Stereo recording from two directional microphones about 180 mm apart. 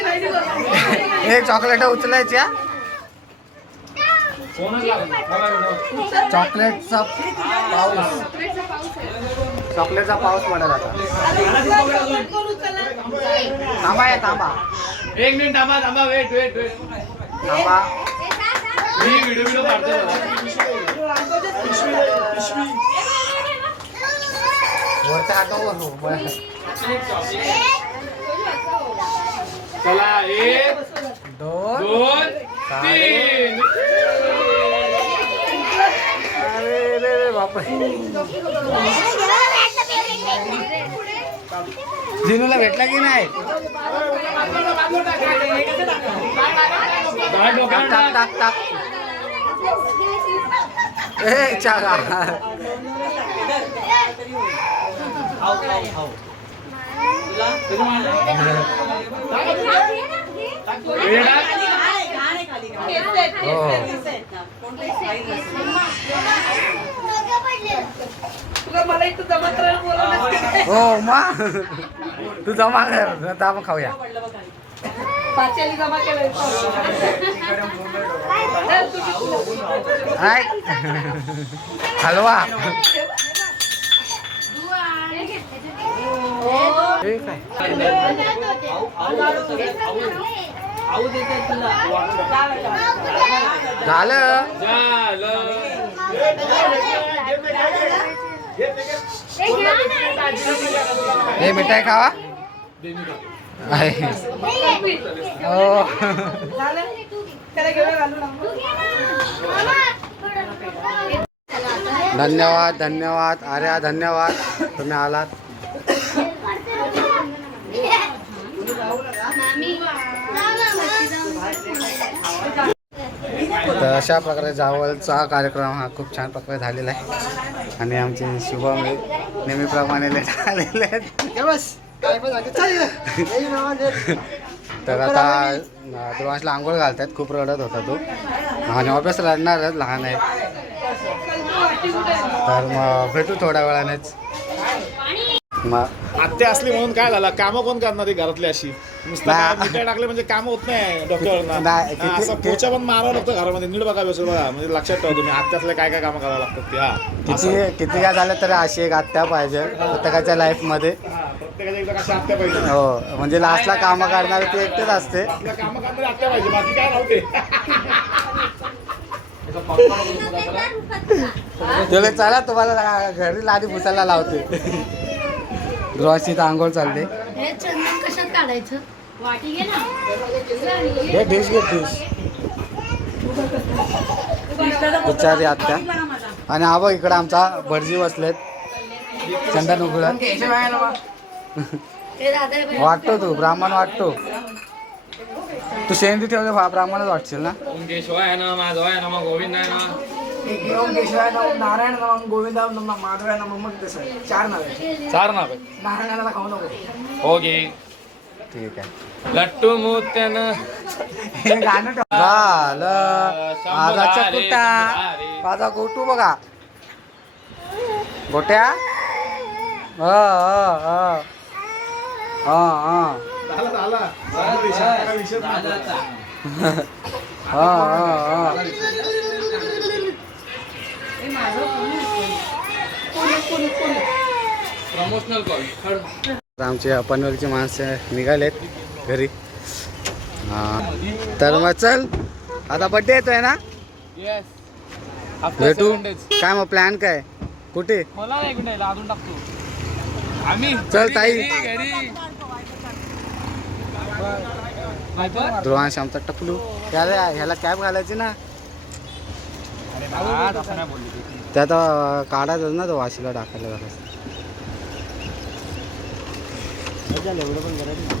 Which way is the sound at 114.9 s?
10° left (ahead or behind).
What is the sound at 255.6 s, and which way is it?
Speech, centre (ahead or behind).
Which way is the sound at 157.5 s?
10° right (ahead or behind).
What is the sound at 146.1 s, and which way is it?
Speech, 55° right (ahead or behind).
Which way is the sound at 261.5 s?
10° right (ahead or behind).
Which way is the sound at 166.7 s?
60° right (ahead or behind).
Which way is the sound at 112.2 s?
25° right (ahead or behind).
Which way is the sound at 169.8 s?
35° right (ahead or behind).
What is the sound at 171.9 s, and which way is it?
Speech, 25° right (ahead or behind).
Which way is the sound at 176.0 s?
10° right (ahead or behind).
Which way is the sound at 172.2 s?
Centre (ahead or behind).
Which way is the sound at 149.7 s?
45° right (ahead or behind).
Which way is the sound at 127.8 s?
10° left (ahead or behind).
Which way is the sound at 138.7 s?
Centre (ahead or behind).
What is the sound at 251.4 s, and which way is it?
Speech, 65° right (ahead or behind).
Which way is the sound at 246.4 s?
15° right (ahead or behind).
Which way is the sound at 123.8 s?
10° left (ahead or behind).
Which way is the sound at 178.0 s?
65° right (ahead or behind).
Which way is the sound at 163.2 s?
10° right (ahead or behind).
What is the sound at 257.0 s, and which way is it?
Speech, 15° left (ahead or behind).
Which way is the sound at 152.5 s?
45° right (ahead or behind).